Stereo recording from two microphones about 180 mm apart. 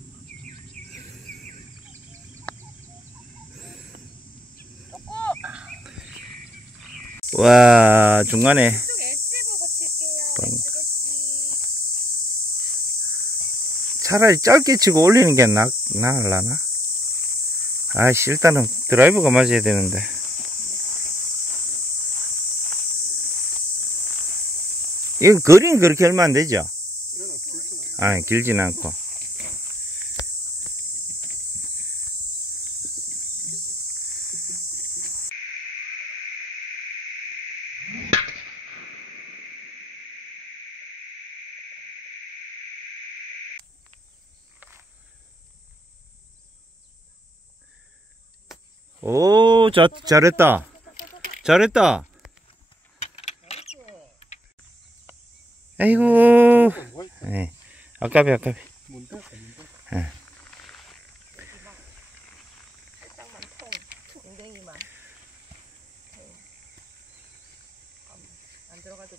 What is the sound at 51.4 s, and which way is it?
Speech, 5° right (ahead or behind).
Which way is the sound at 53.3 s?
35° left (ahead or behind).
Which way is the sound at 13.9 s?
20° right (ahead or behind).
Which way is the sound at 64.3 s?
20° right (ahead or behind).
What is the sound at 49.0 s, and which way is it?
Speech, 20° right (ahead or behind).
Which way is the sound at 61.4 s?
15° right (ahead or behind).